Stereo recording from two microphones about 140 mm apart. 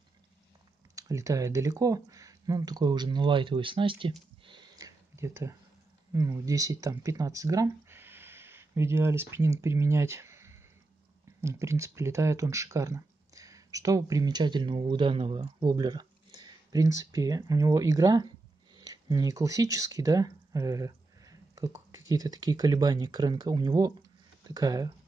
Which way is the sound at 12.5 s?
20° right (ahead or behind).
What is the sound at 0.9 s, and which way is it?
Speech, 25° right (ahead or behind).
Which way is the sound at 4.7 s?
25° right (ahead or behind).